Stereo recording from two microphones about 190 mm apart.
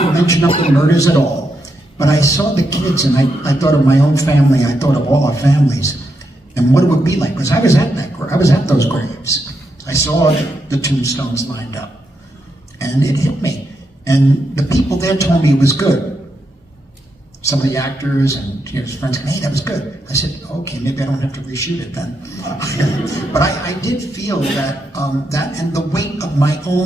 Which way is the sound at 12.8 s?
15° left (ahead or behind).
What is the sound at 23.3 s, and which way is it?
A man's voice, 15° left (ahead or behind).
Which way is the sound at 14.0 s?
15° left (ahead or behind).